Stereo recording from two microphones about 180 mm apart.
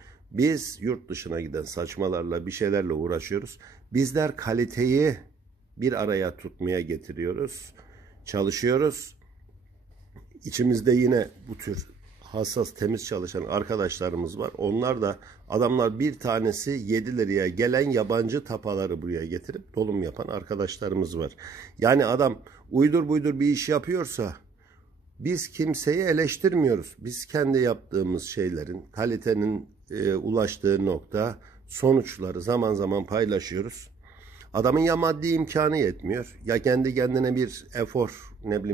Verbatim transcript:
Biz yurt dışına giden saçmalarla, bir şeylerle uğraşıyoruz. Bizler kaliteyi bir araya tutmaya getiriyoruz, çalışıyoruz. İçimizde yine bu tür hassas, temiz çalışan arkadaşlarımız var. Onlar da, adamlar bir tanesi yedi liraya gelen yabancı tapaları buraya getirip dolum yapan arkadaşlarımız var. Yani adam uydur buydur bir iş yapıyorsa biz kimseyi eleştirmiyoruz. Biz kendi yaptığımız şeylerin, kalitenin e, ulaştığı nokta, sonuçları zaman zaman paylaşıyoruz. Adamın ya maddi imkanı yetmiyor, ya kendi kendine bir efor, ne bileyim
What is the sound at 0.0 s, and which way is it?
Speech, 15° right (ahead or behind).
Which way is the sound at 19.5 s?
20° right (ahead or behind).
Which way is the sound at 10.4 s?
15° right (ahead or behind).